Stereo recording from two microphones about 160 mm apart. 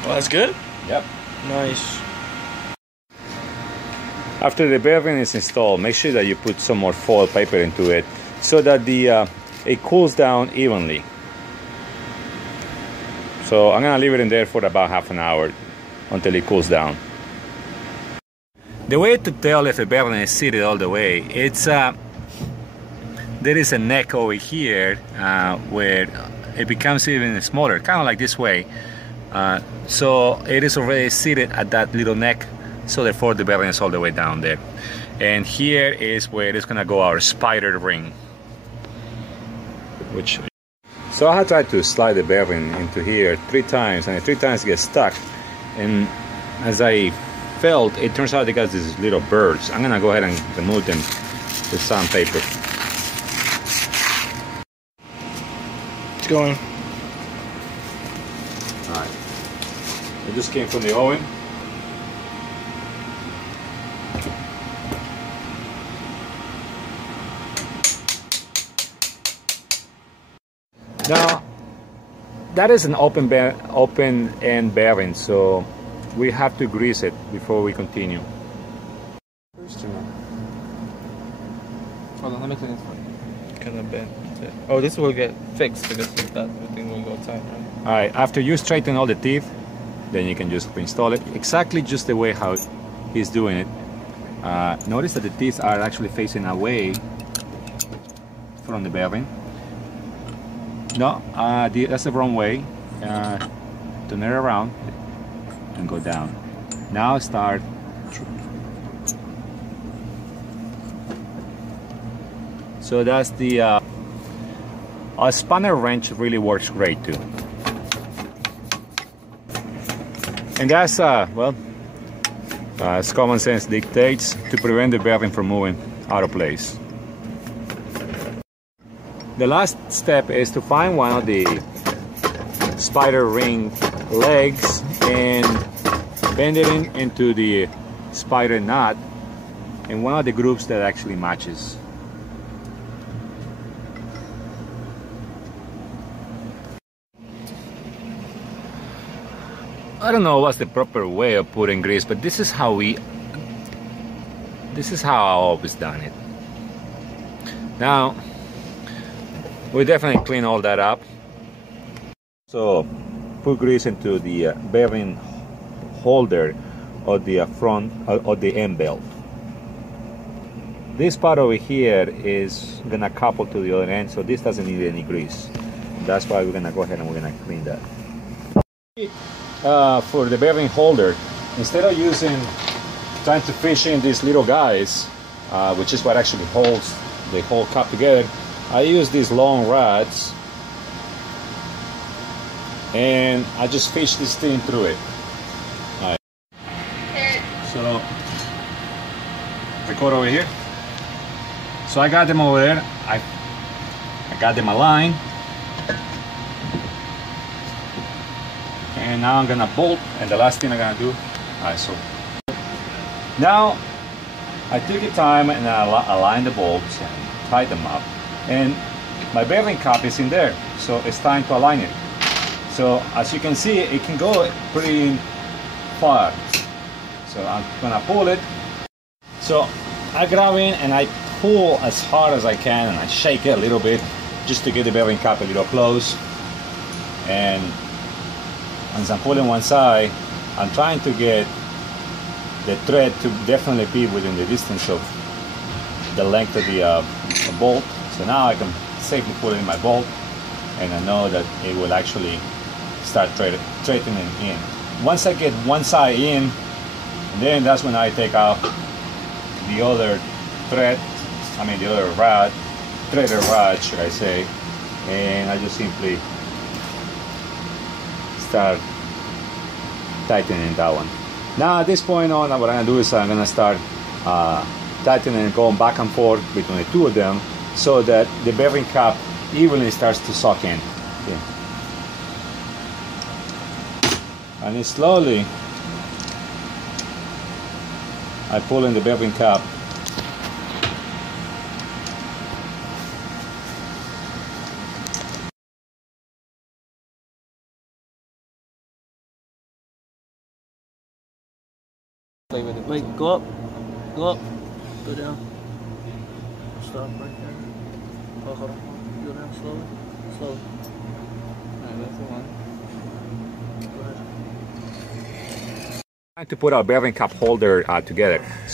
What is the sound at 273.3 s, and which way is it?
Speech, 10° right (ahead or behind).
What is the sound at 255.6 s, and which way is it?
Speech, 30° right (ahead or behind).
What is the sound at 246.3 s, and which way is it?
Speech, 35° right (ahead or behind).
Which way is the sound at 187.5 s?
35° right (ahead or behind).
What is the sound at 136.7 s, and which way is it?
Speech, 30° left (ahead or behind).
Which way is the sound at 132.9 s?
20° left (ahead or behind).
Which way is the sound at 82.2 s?
30° left (ahead or behind).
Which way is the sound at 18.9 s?
10° left (ahead or behind).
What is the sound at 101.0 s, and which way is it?
Speech, centre (ahead or behind).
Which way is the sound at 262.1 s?
20° right (ahead or behind).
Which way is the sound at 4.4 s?
15° left (ahead or behind).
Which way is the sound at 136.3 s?
35° left (ahead or behind).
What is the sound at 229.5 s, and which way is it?
Speech, 35° right (ahead or behind).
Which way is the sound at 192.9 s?
45° right (ahead or behind).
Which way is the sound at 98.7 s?
5° right (ahead or behind).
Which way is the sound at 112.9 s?
Centre (ahead or behind).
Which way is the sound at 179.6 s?
30° right (ahead or behind).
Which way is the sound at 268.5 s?
20° right (ahead or behind).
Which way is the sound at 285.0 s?
35° right (ahead or behind).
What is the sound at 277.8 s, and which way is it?
Speech, 15° right (ahead or behind).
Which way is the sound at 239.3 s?
30° right (ahead or behind).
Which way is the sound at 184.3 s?
30° right (ahead or behind).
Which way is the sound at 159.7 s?
5° left (ahead or behind).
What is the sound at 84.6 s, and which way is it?
Speech, 50° left (ahead or behind).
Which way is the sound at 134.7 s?
20° left (ahead or behind).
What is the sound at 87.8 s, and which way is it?
Speech, centre (ahead or behind).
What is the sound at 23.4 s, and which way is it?
Speech, 5° left (ahead or behind).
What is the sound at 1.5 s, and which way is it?
Speech, 10° left (ahead or behind).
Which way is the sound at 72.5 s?
20° left (ahead or behind).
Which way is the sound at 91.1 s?
Centre (ahead or behind).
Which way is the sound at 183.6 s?
15° right (ahead or behind).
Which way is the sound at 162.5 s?
20° left (ahead or behind).